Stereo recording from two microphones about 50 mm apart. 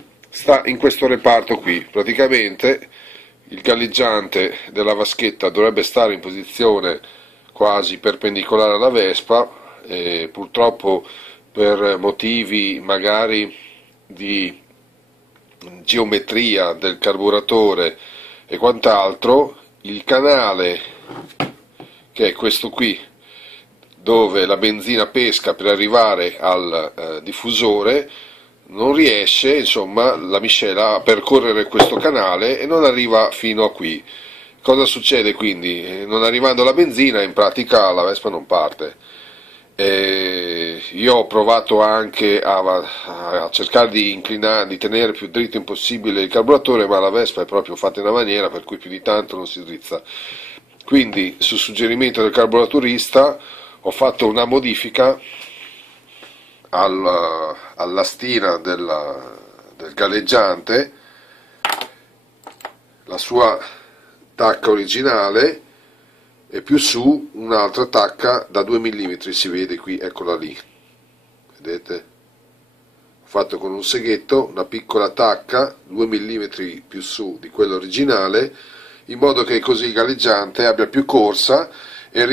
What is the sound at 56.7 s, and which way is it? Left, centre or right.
Speech, left.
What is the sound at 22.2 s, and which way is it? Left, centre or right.
Speech, left.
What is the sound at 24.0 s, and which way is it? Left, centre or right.
Speech, left.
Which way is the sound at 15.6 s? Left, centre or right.
Left.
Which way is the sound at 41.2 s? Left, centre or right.
Left.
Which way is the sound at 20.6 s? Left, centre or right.
Left.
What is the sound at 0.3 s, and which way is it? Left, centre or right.
Speech, left.